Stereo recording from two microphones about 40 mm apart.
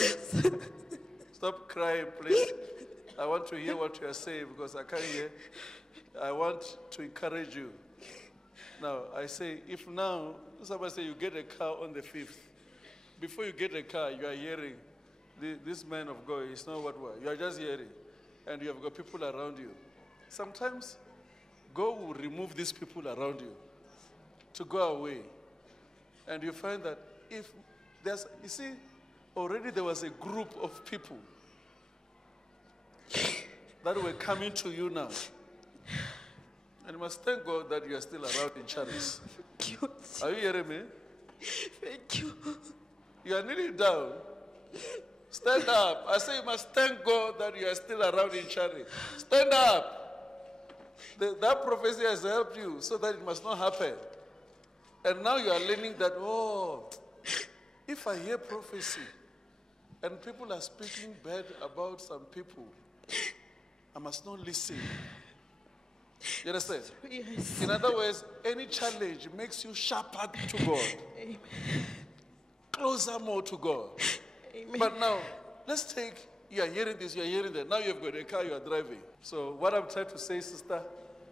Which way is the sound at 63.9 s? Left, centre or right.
Centre.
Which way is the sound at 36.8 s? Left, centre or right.
Centre.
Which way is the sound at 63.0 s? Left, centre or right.
Centre.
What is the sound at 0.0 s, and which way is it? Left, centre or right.
A man's voice, centre.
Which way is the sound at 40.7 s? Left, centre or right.
Centre.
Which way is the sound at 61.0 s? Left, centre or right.
Centre.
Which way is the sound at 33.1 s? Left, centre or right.
Centre.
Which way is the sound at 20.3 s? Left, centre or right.
Centre.